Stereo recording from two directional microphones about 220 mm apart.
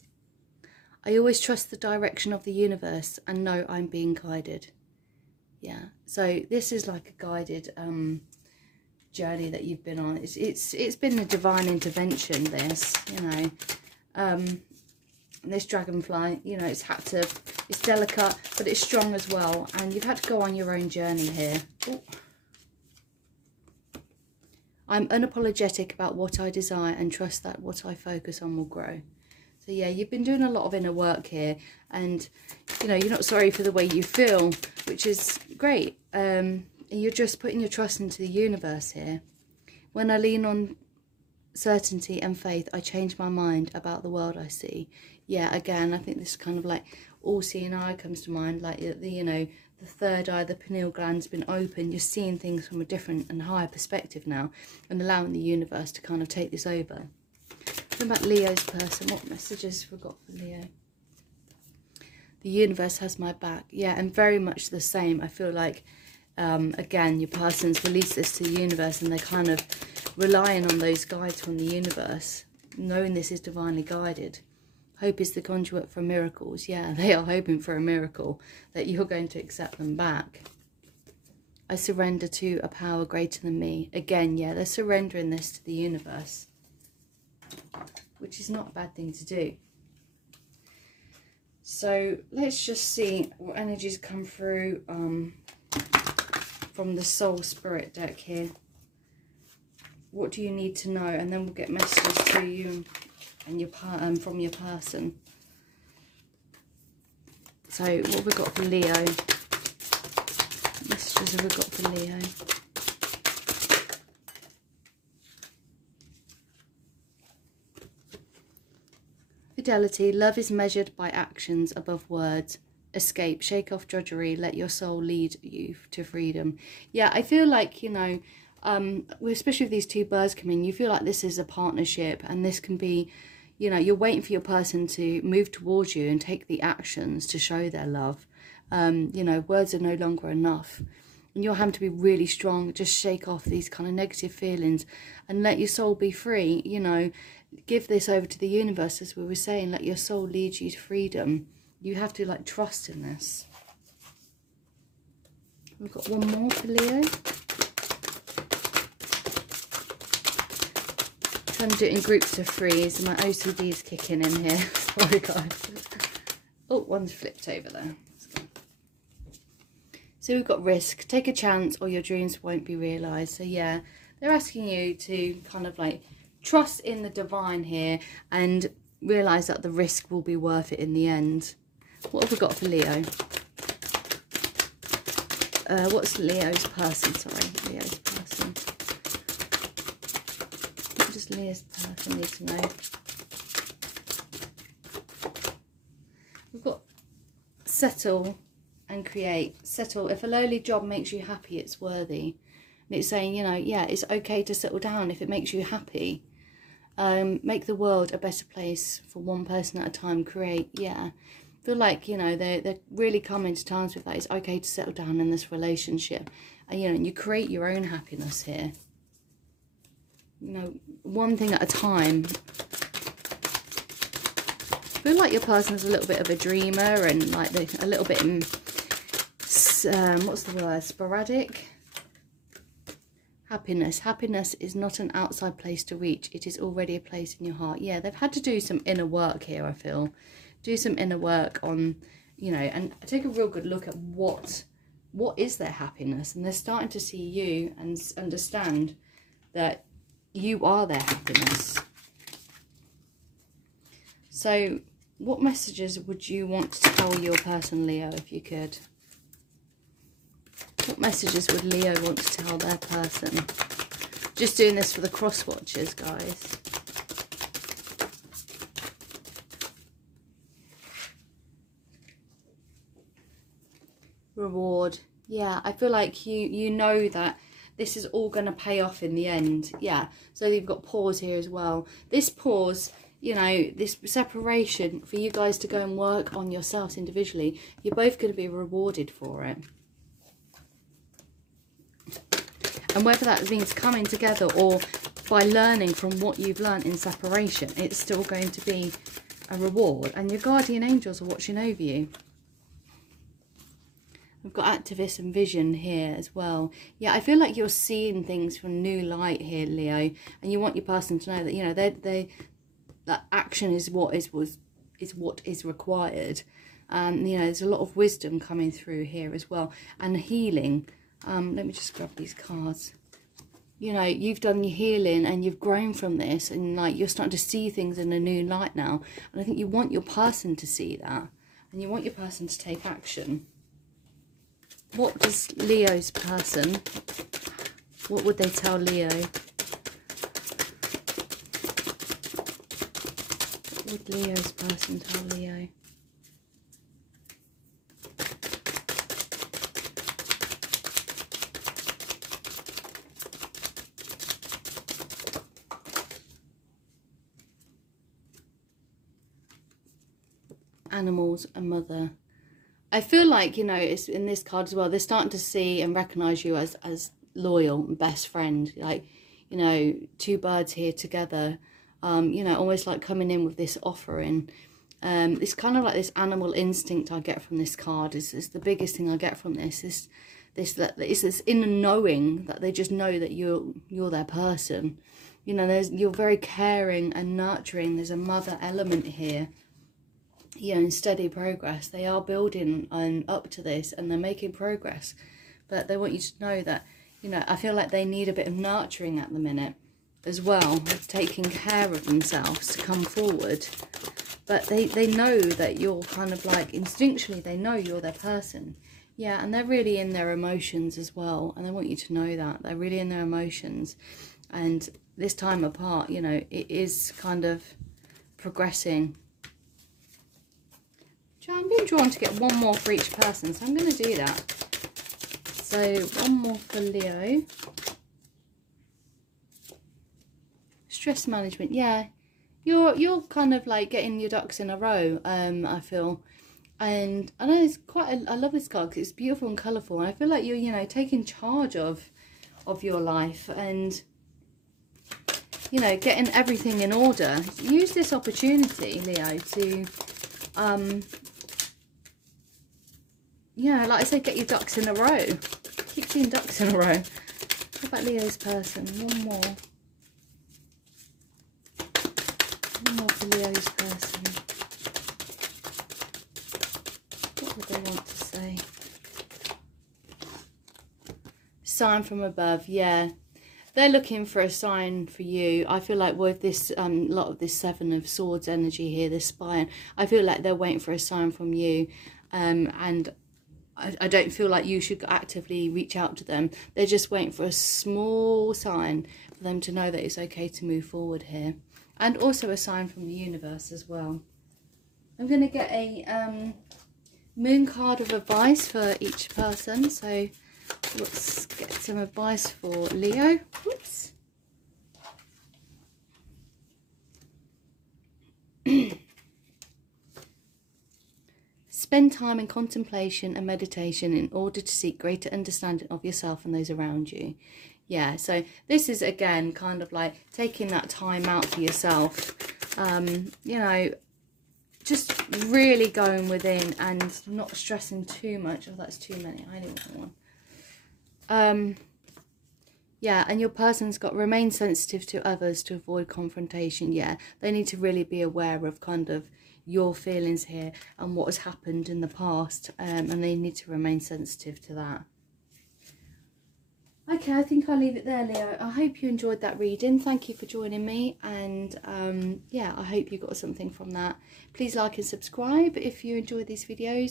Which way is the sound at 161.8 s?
50° right (ahead or behind).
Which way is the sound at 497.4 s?
45° right (ahead or behind).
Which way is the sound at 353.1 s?
20° right (ahead or behind).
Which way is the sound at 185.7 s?
45° right (ahead or behind).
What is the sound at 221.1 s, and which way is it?
Speech, 40° right (ahead or behind).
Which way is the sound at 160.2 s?
25° right (ahead or behind).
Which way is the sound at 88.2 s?
45° right (ahead or behind).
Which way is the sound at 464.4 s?
25° right (ahead or behind).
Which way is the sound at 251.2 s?
10° right (ahead or behind).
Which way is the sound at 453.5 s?
45° right (ahead or behind).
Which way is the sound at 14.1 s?
50° right (ahead or behind).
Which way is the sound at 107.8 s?
50° right (ahead or behind).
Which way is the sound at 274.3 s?
15° right (ahead or behind).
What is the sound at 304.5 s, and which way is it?
Speech, 30° right (ahead or behind).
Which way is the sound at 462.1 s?
20° right (ahead or behind).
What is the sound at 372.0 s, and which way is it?
Speech, 30° right (ahead or behind).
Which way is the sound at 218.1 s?
30° right (ahead or behind).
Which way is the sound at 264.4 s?
45° right (ahead or behind).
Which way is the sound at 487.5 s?
30° right (ahead or behind).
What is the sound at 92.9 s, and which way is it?
Speech, 30° right (ahead or behind).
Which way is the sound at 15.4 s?
45° right (ahead or behind).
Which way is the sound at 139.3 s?
35° right (ahead or behind).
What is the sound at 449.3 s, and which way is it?
Speech, 20° right (ahead or behind).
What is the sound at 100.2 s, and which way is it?
Speech, 35° right (ahead or behind).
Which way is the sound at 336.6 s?
25° right (ahead or behind).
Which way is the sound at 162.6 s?
50° right (ahead or behind).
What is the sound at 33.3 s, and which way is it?
A woman's voice, 45° right (ahead or behind).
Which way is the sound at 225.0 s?
45° right (ahead or behind).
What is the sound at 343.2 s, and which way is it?
Typewriter, 20° right (ahead or behind).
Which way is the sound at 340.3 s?
20° right (ahead or behind).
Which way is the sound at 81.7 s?
40° right (ahead or behind).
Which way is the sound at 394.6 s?
35° right (ahead or behind).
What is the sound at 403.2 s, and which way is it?
Speech, 25° right (ahead or behind).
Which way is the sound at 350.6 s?
20° right (ahead or behind).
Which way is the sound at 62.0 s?
40° right (ahead or behind).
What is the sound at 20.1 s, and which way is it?
Speech, 50° right (ahead or behind).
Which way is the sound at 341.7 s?
20° right (ahead or behind).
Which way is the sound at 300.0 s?
50° right (ahead or behind).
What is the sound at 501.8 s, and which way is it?
Speech, 40° right (ahead or behind).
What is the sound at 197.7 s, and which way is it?
Speech, 40° right (ahead or behind).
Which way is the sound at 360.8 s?
40° right (ahead or behind).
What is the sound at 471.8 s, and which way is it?
Speech, 35° right (ahead or behind).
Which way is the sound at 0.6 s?
45° right (ahead or behind).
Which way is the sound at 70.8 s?
45° right (ahead or behind).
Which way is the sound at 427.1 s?
45° right (ahead or behind).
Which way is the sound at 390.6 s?
30° right (ahead or behind).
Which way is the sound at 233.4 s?
40° right (ahead or behind).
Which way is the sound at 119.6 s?
45° right (ahead or behind).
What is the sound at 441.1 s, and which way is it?
Speech, 35° right (ahead or behind).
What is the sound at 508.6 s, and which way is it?
Throat clearing, 30° right (ahead or behind).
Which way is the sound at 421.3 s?
35° right (ahead or behind).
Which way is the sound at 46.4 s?
35° right (ahead or behind).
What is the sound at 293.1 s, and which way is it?
Speech, 45° right (ahead or behind).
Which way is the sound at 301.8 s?
45° right (ahead or behind).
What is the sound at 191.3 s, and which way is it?
Speech, 20° right (ahead or behind).